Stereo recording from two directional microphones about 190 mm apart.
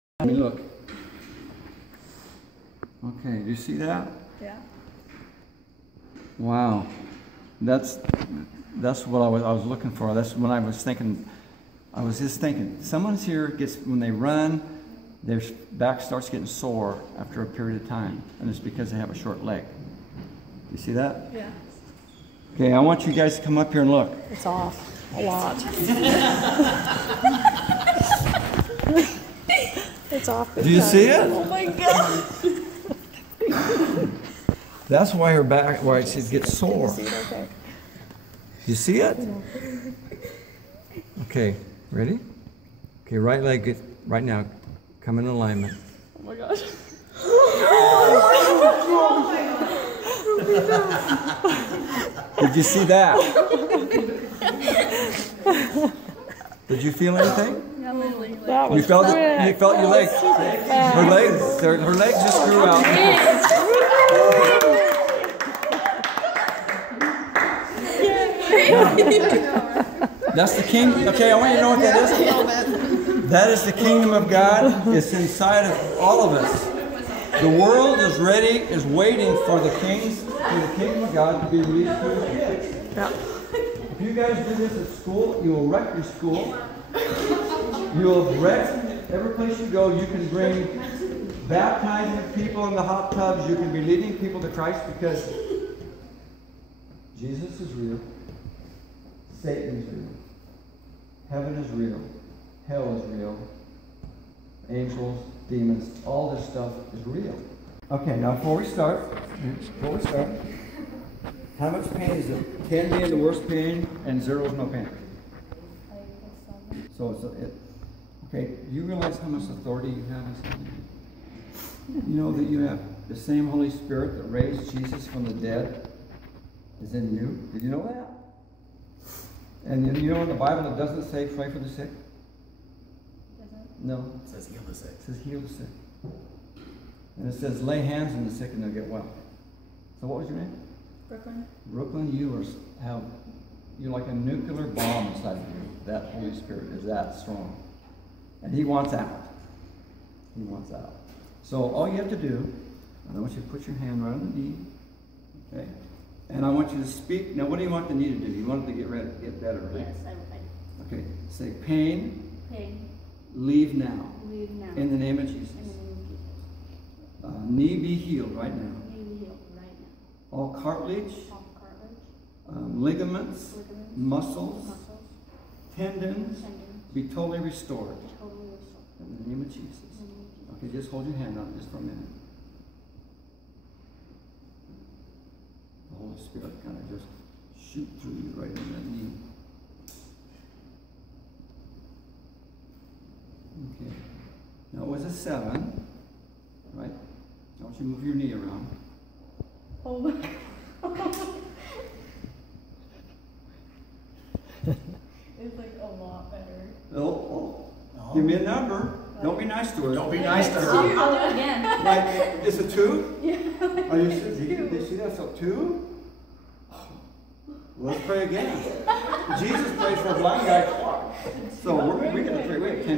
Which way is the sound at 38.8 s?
40° right (ahead or behind).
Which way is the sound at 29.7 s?
Centre (ahead or behind).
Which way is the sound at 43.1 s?
45° right (ahead or behind).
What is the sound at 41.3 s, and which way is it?
A man's voice, 45° right (ahead or behind).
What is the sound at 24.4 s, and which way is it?
A woman's voice, 5° right (ahead or behind).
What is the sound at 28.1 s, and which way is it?
Chuckle, 5° left (ahead or behind).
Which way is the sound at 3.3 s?
15° right (ahead or behind).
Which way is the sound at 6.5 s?
5° left (ahead or behind).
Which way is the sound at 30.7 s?
40° right (ahead or behind).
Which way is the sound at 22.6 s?
10° right (ahead or behind).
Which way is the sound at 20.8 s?
20° right (ahead or behind).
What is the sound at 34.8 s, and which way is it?
A man's voice, 25° right (ahead or behind).